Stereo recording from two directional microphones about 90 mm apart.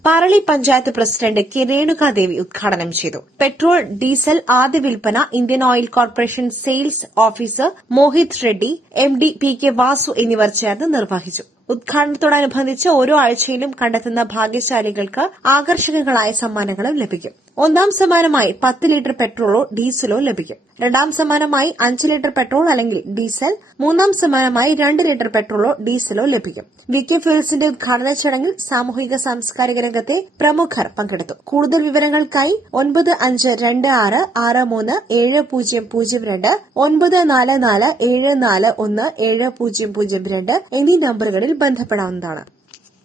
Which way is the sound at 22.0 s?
35° right (ahead or behind).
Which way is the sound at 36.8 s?
50° right (ahead or behind).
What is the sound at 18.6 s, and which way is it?
A woman's voice, 25° right (ahead or behind).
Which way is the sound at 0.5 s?
20° right (ahead or behind).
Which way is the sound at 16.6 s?
30° right (ahead or behind).